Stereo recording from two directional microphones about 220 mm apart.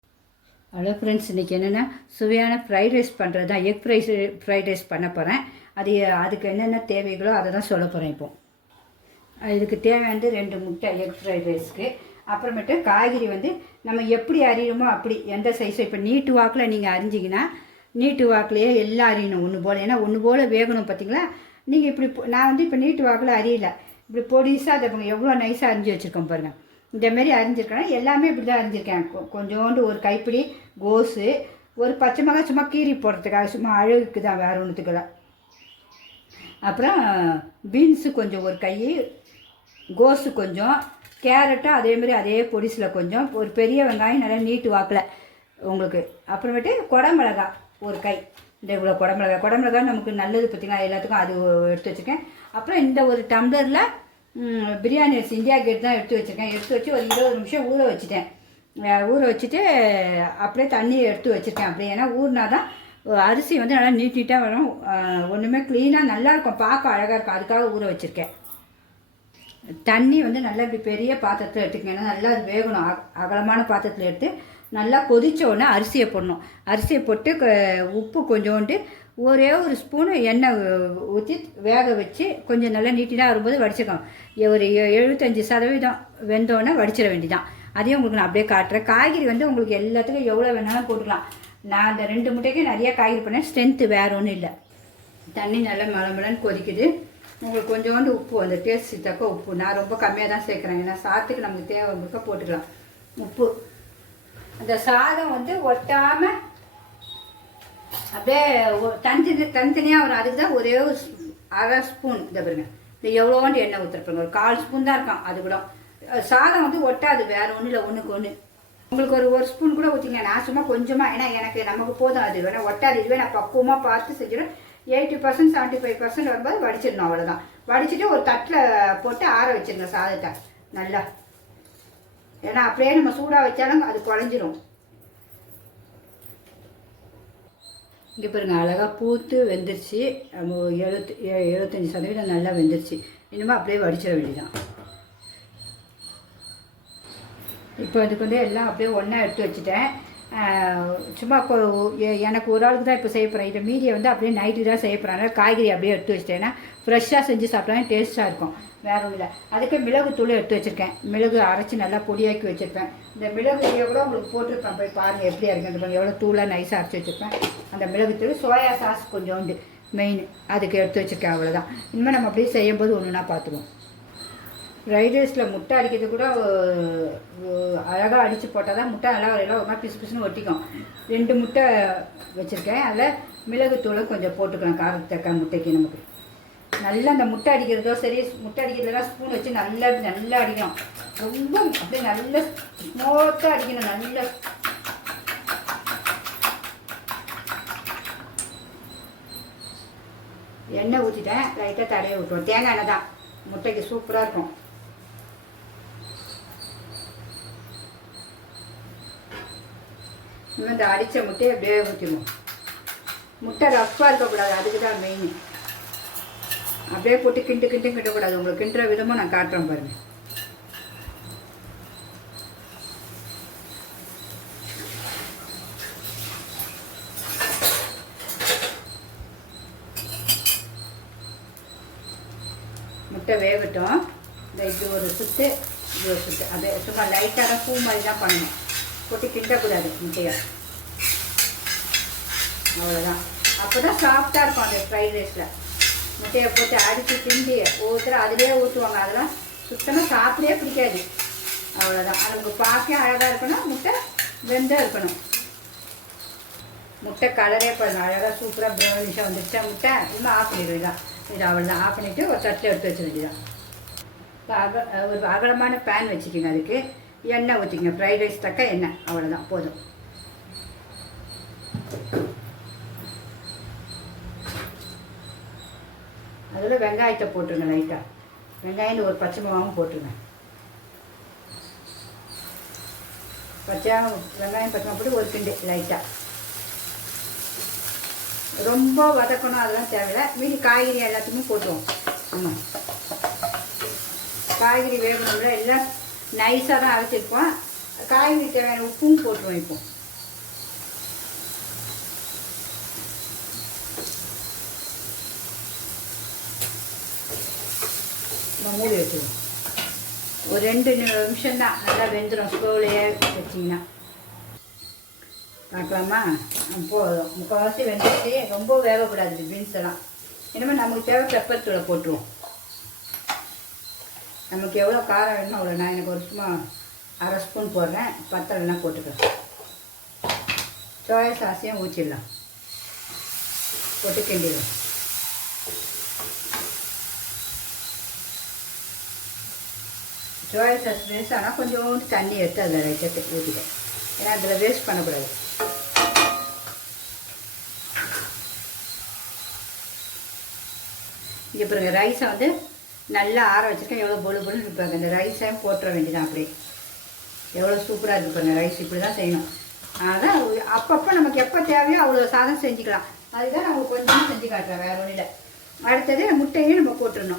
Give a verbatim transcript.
Hello friends, இன்றைக்கி என்னென்னா சுவையான ஃப்ரைட் ரைஸ் பண்ணுறது தான். எக் ஃப்ரைஸ் ஃப்ரைட் ரைஸ் பண்ண போகிறேன். அது அதுக்கு என்னென்ன தேவைகளோ அதை தான் சொல்ல போகிறேன். இப்போது இதுக்கு தேவையானது ரெண்டு முட்டை எக் ஃப்ரைட் ரைஸ்க்கு. அப்புறமேட்டு காய்கறி வந்து நம்ம எப்படி அறியணுமோ அப்படி எந்த சைஸோ. இப்போ நீட்டு வாக்கில் நீங்கள் அரிஞ்சிங்கன்னா நீட்டு வாக்கிலேயே எல்லாம் அறியணும் ஒன்று போல். ஏன்னா ஒன்று போல் வேகணும் பார்த்திங்களா. நீங்கள் இப்படி நான் வந்து இப்போ நீட்டு வாக்கில் அறியல, இப்படி பொடிசாக அதை எவ்வளோ நைஸாக அரிஞ்சு வச்சுருக்கோம் பாருங்கள். இந்தமாரி அரிஞ்சிருக்கேன். எல்லாமே இப்படி தான் அரிஞ்சிருக்கேன். கொஞ்சோண்டு ஒரு கைப்பிடி கோஸு, ஒரு பச்சை மிளகாய் சும்மா கீரி போடுறதுக்காக, சும்மா அழகுக்கு தான், வேறு ஒன்றுத்துக்கெல்லாம். அப்புறம் பீன்ஸு கொஞ்சம் ஒரு கை, கோஸு கொஞ்சம், கேரட்டும் அதேமாரி அதே பொடிசில் கொஞ்சம், ஒரு பெரிய வெங்காயம் நல்லா நீட்டு வாக்கில் உங்களுக்கு. அப்புறமேட்டு குடமிளகா ஒரு கை, இந்த இவ்வளோ குடமிளகா. குடமிளகா நமக்கு நல்லது பார்த்திங்களா, எல்லாத்துக்கும் அது எடுத்து வச்சுருக்கேன். அப்புறம் இந்த ஒரு டம்ளரில் பிரியாணி அரிசி இந்தியா கேட் தான் எடுத்து வச்சுருக்கேன். எடுத்து வச்சு ஒரு இருபது நிமிஷம் ஊற வச்சுட்டேன். ஊற வச்சுட்டு அப்படியே தண்ணியை எடுத்து வச்சுருக்கேன். அப்படியே ஏன்னா ஊறினா தான் அரிசி வந்து நல்லா நீட் நீட்டாக வரும், ஒன்றுமே க்ளீனாக நல்லாயிருக்கும், பார்க்க அழகாக இருக்கும். அதுக்காக ஊற வச்சுருக்கேன். தண்ணி வந்து நல்லா இப்படி பெரிய பாத்திரத்தில் எடுத்துக்கங்க. ஏன்னா நல்லா அது வேகணும். அகலமான பாத்திரத்தில் எடுத்து நல்லா கொதித்த உடனே அரிசியை போடணும். அரிசியை போட்டு உப்பு கொஞ்சோண்டு ஒரே ஒரு ஸ்பூனு எண்ணெய் ஊற்றி வேக வச்சு கொஞ்சம் நல்லா நீட்டினாக வரும்போது வடிச்சிக்கணும். ஒரு எழுபத்தஞ்சி சதவீதம் வெந்தோடனே வடிச்சிட வேண்டியதான். அதையும் உங்களுக்கு நான் அப்படியே காட்டுறேன். காய்கறி வந்து உங்களுக்கு எல்லாத்துக்கும் எவ்வளோ வேணாலும் போட்டுக்கலாம். நான் அந்த ரெண்டு முட்டைக்கு நிறைய காய்கறி பண்ணேன். ஸ்ட்ரென்த்து வேறு ஒன்றும் இல்லை. தண்ணி நல்லா மலமலன்னு கொதிக்குது. உங்களுக்கு கொஞ்சோண்டு உப்பு, அந்த டேஸ்ட் தக்க உப்பு நான் ரொம்ப கம்மியாக தான் சேர்க்குறேன். ஏன்னா சாதத்துக்கு நமக்கு தேவை முழுக்க போட்டுக்கலாம் உப்பு. அந்த சாதம் வந்து ஒட்டாமல் அப்படியே தனி தனித்தனியாக வரும். அதுக்கு தான் ஒரே ஒரு அரை ஸ்பூன் இதை பாருங்க, இந்த எவ்வளோண்டு எண்ணெய் ஊற்றுருப்பாங்க. ஒரு கால் ஸ்பூன் தான் இருக்கான். அது கூட சாதம் வந்து ஒட்டாது, வேறு ஒன்றும் இல்லை. ஒன்றுக்கு ஒன்று உங்களுக்கு ஒரு ஒரு ஸ்பூன் கூட ஊற்றிங்க. நான் சும்மா கொஞ்சமாக, ஏன்னா எனக்கு நமக்கு போதும். அது வேணால் ஒட்டாது. இதுவே நான் பக்குவமாக பார்த்து செஞ்சிடும். Eighty percent seventy five percent வரும்போது வடிச்சிடணும். அவ்வளோதான். வடிச்சிட்டு ஒரு தட்டில் போட்டு ஆற வச்சிருங்க சாதத்தை நல்லா. ஏன்னா அப்படியே நம்ம சூடாக வச்சாலும் அது குழஞ்சிரும். இங்கே பாருங்க, அழகாக பூத்து வெந்துருச்சு. நம்ம எழுபத்தி எழுபத்தஞ்சி சதவீதம் நல்லா வெந்துருச்சு. இனிமேல் அப்படியே வடிச்சிட வேண்டியதான். இப்போ அதுக்கு வந்து எல்லாம் அப்படியே ஒன்றா எடுத்து வச்சுட்டேன். சும்மா எனக்கு ஒரு ஆளுக்கு தான் இப்போ செய்ய போகிறேன். இதை மீதியை வந்து அப்படியே நைட்டு தான் செய்ய போகிறேன். காய்கறி அப்படியே எடுத்து வச்சுட்டேன்னா ஃப்ரெஷ்ஷாக செஞ்சு சாப்பிட்டாலும் டேஸ்ட்டாக இருக்கும். வேறு ஒன்றும் இல்லை. அதுக்கு மிளகு தூள் எடுத்து வச்சுருக்கேன். மிளகு அரைச்சி நல்லா பொடியாக்கி வச்சுருப்பேன். இந்த மிளகுலையே கூட உங்களுக்கு போட்டுருப்பேன். போய் பாருங்கள் எப்படியா இருக்குன்னு. எவ்வளோ தூளாக நைஸாக அரைச்சி வச்சுருப்பேன். அந்த மிளகு தூள், சோயா சாஸ் கொஞ்சோண்டு மெயின் அதுக்கு எடுத்து வச்சுருக்கேன். அவ்வளோதான். இனிமேல் நம்ம அப்படியே செய்யும்போது ஒன்றுனா பார்த்துருவோம். ஃப்ரைட் ரைஸில் முட்டை அடிக்கிறது கூட அழகாக அடித்து போட்டால் தான் முட்டை நல்லா வரையில ஒரு மாதிரி பிசு பிசுன்னு ஒட்டிக்கும். ரெண்டு முட்டை வச்சுருக்கேன். அதில் மிளகு தூளும் கொஞ்சம் போட்டுக்கலாம். காரத்தக்க முட்டைக்கு நமக்கு நல்லா அந்த முட்டை அடிக்கிறதோ சரி, முட்டை அடிக்கிறதுலாம் ஸ்பூன் வச்சு நல்லா நல்லா அடிக்கணும். ரொம்ப அப்படியே நல்லா ஸ்மூத்தாக அடிக்கணும். நல்லா எண்ணெய் ஊற்றிட்டேன், லைட்டாக தடையை விட்டுருவோம். தேங்காய் எண்ணெய் தான், முட்டைக்கு சூப்பராக இருக்கும். இன்னும் இந்த அடித்த முட்டையை அப்படியே ஊற்றிடுவோம். முட்டை ரஃப்பாக இருக்கக்கூடாது, அதுக்கு தான் மெயின். அப்படியே போட்டு கிண்டு கிண்டு கிண்டக்கூடாது. உங்களுக்கு கிண்டுற விதமாக நான் காட்டுறேன் பாருங்கள். முட்டை வேகட்டும். இந்த இது ஒரு சுற்று, இது ஒரு சுற்று, அது சும்மா லைட்டான பூ மாதிரி தான் பண்ணணும். போட்டு கிண்டக்கூடாது முட்டையை, அவ்வளோதான். அப்போ தான் சாஃப்டாக இருக்கும் அந்த ஃப்ரைட் ரைஸில். முட்டையை போட்டு அடித்து கிண்டி ஒவ்வொருத்தர் அதிலே ஊற்றுவாங்க. அதெல்லாம் சுத்தமாக சாப்பிடவே பிடிக்காது. அவ்வளோதான். நமக்கு பார்க்க அழகாக இருக்கணும், முட்டை வெந்தாக இருக்கணும். முட்டை கலரே பண்ணணும், அழகாக சூப்பராக ப்ரௌனிஷாக வந்துடுச்சா முட்டை. இன்னும் ஆஃப் பண்ணிடுவீதான். இது அவ்வளோதான். ஆஃப் பண்ணிவிட்டு ஒரு தட்டில் எடுத்து வச்ச வேண்டியதான். அக ஒரு அகலமான பேன் வச்சுக்கோங்க. அதுக்கு எண்ணெய் ஊற்றிக்கங்க. ஃப்ரைட் ரைஸ் தக்க எண்ணெய், அவ்வளோதான், போதும். அதில் வெங்காயத்தை போட்டுருங்க. லைட்டாக வெங்காயம் ஒரு பச்சை மிளகாவும் போட்டுருங்க. பச்சை வெங்காயம் பச்சை மிளகா போட்டு ஒரு கிண்டு லைட்டாக. ரொம்ப வதக்கணும் அதெல்லாம் தேவையில்லை. மீதி காய்கறி எல்லாத்தையுமே போட்டுருவோம். ஆமாம், காய்கறி வேகணும்ல, எல்லாம் நைஸாக தான் அரைச்சிருப்போம். காய்கறி தேவையான உப்பும் போட்டுருவோம். இப்போ நம்ம மூடி வச்சுருவோம். ஒரு ரெண்டு நிமிஷம் தான், நல்லா வெந்துடும். ஸ்லோவிலேயே வச்சிங்கன்னா பார்க்கலாமா? போதும், முக்கால்வாசி வெந்துச்சு. ரொம்ப வேகக்கூடாது பீன்ஸ் எல்லாம். இனிமேல் நமக்கு தேவை பெப்பர் தூளை போட்டுருவோம். நமக்கு எவ்வளோ காரம் வேணுமோ அவ்வளோ. நான் எனக்கு ஒரு சும்மா அரை ஸ்பூன் போடுறேன், பத்தலைன்னா போட்டுக்கிறேன். சோயா சாஸையும் ஊற்றிடலாம், போட்டு கிண்டிடுவோம். சோயா சாஸ் வேஸ்ட் ஆனால் கொஞ்சோண்டு தண்ணி எடுத்து அதில் லைட்டாக ஊற்றிட்டேன். ஏன்னா அதில் வேஸ்ட் பண்ணக்கூடாது. இங்கே பாருங்க, ரைஸை வந்து நல்லா ஆற வச்சுருக்கேன். எவ்வளோ பொழு பொழுன்னு இருப்பாங்க. இந்த ரைஸையும் போட்டுற வேண்டியதான். அப்படியே எவ்வளோ சூப்பராக இருக்குது பாருங்கள். ரைஸ் இப்படி தான் செய்யணும். அதான் அப்பப்போ நமக்கு எப்போ தேவையோ அவ்வளோ சாதம் செஞ்சுக்கலாம். அதுதான் நான் கொஞ்சம் செஞ்சு காட்டுறேன், வேறு ஒன்றும் இல்லை. அடுத்தது முட்டையும் நம்ம போட்டுடணும்.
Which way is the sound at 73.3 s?
50° left (ahead or behind).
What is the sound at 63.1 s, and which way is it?
Speech, 50° left (ahead or behind).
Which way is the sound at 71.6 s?
50° left (ahead or behind).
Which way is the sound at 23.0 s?
50° left (ahead or behind).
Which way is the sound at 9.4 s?
45° left (ahead or behind).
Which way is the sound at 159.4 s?
40° left (ahead or behind).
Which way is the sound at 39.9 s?
40° left (ahead or behind).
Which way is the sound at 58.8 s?
50° left (ahead or behind).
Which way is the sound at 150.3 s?
45° left (ahead or behind).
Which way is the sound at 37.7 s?
45° left (ahead or behind).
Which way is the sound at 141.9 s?
40° left (ahead or behind).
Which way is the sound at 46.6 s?
40° left (ahead or behind).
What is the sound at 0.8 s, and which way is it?
Speech, 30° left (ahead or behind).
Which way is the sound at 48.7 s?
40° left (ahead or behind).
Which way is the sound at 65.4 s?
50° left (ahead or behind).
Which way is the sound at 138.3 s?
40° left (ahead or behind).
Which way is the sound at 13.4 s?
40° left (ahead or behind).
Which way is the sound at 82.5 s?
45° left (ahead or behind).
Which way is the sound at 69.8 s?
45° left (ahead or behind).